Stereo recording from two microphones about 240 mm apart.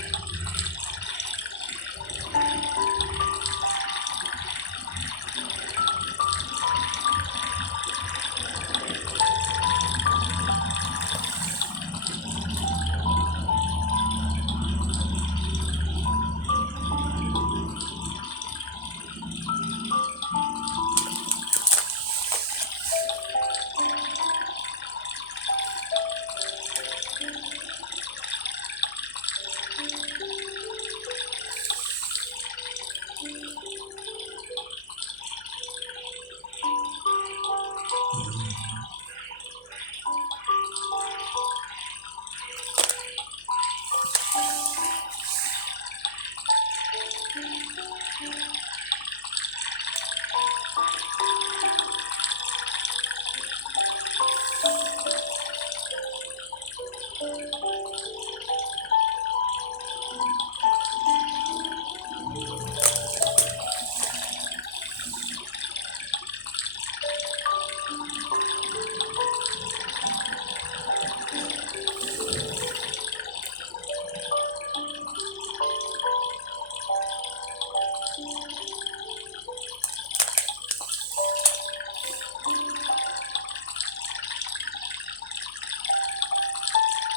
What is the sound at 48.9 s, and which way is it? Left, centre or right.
Water, left.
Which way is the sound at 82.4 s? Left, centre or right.
Left.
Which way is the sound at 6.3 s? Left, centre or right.
Left.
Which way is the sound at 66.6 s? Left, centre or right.
Left.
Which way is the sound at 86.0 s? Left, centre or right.
Left.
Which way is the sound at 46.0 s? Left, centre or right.
Left.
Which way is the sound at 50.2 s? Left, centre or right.
Left.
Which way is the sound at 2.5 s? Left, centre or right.
Left.